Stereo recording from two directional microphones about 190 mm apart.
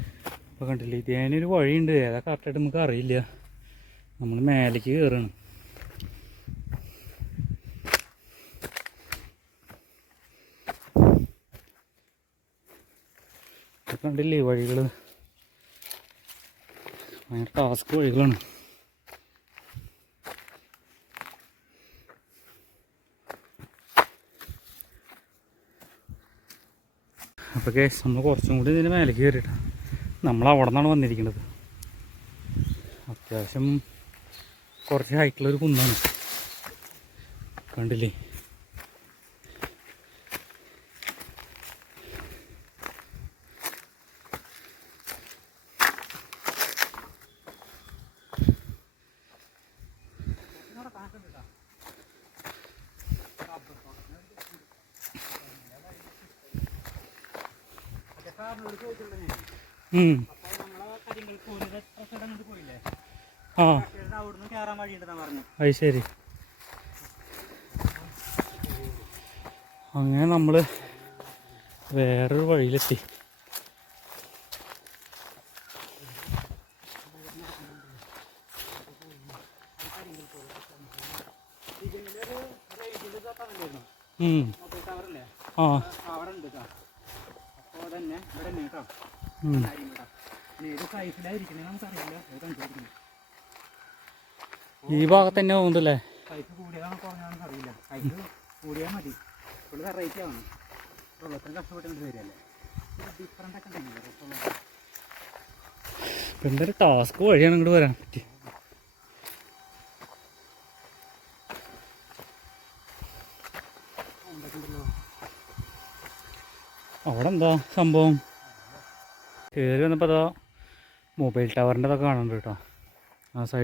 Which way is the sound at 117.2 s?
35° right (ahead or behind).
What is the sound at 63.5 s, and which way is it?
Speech, 45° right (ahead or behind).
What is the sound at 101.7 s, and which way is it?
Speech, 15° right (ahead or behind).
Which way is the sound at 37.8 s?
30° right (ahead or behind).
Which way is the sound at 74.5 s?
5° left (ahead or behind).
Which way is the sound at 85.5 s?
35° left (ahead or behind).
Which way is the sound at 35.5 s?
30° right (ahead or behind).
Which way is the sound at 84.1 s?
35° left (ahead or behind).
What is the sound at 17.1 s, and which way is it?
Speech, 25° right (ahead or behind).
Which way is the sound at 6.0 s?
40° right (ahead or behind).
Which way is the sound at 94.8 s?
15° right (ahead or behind).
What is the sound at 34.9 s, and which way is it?
Speech, 10° right (ahead or behind).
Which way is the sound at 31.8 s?
Centre (ahead or behind).